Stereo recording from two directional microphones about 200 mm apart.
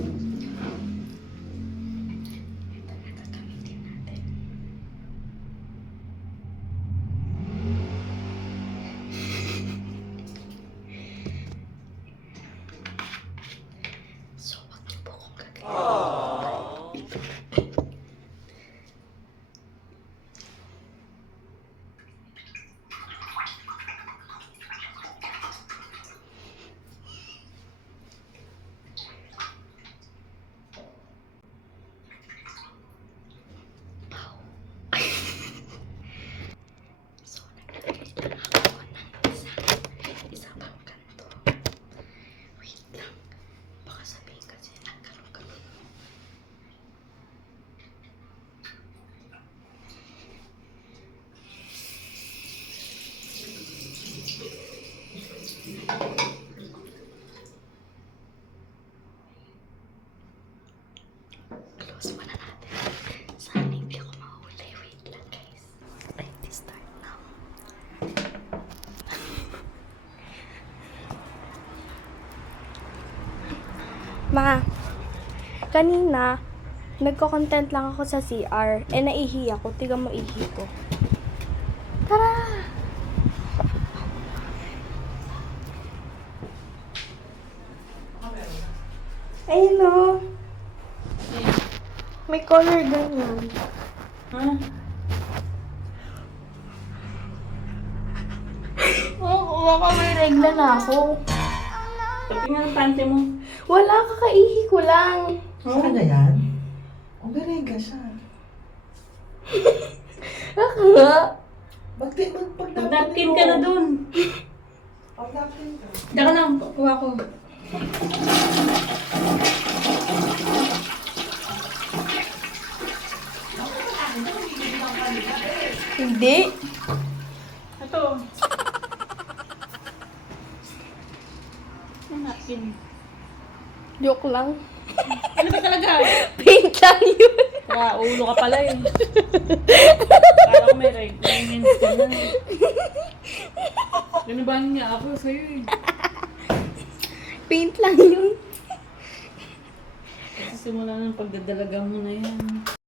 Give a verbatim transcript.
Close mo na natin. Sana hindi ako mahuli. Wait lang guys. Let me start now. Ma, kanina, nagko-content lang ako sa C R. Eh, naihi ako. Tiga mo ihi ko. Tara! Ayun o. May color ganyan. Ha? Oo, baka may regla na ako. Tapi nga ang tante mo. Wala, kakaihi ko lang. Saan na yan? O, may regla siya. Baka nga. Pag-napkin ka na dun. Pag-napkin ka. Diyan ka na, kuha ko. Hindi. Ito. Ang napkin. Joke lang. Ano ba talaga? Paint lang yun. Kaya ulo ka pala yun. Kala ko may reg. May hands ka na. Ganabahan niya ako sa'yo eh. Paint lang yun. Kasi simula ng pagdadalaga mo na yan.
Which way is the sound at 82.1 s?
10° left (ahead or behind).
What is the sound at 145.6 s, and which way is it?
Laughter, centre (ahead or behind).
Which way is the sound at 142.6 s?
10° left (ahead or behind).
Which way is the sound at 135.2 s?
10° right (ahead or behind).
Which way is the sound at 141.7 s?
20° left (ahead or behind).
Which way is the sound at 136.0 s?
10° left (ahead or behind).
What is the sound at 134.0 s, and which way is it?
A woman's voice, 15° left (ahead or behind).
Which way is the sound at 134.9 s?
15° left (ahead or behind).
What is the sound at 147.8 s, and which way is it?
A woman's voice, 10° left (ahead or behind).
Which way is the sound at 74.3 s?
Centre (ahead or behind).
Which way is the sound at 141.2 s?
Centre (ahead or behind).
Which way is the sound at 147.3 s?
5° left (ahead or behind).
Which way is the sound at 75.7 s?
10° left (ahead or behind).